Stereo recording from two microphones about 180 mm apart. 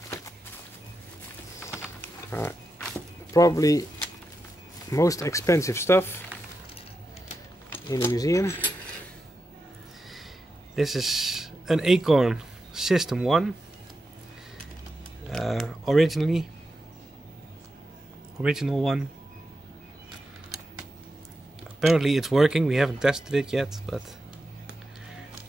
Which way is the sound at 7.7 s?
15° left (ahead or behind).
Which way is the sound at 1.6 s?
15° left (ahead or behind).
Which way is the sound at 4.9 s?
20° left (ahead or behind).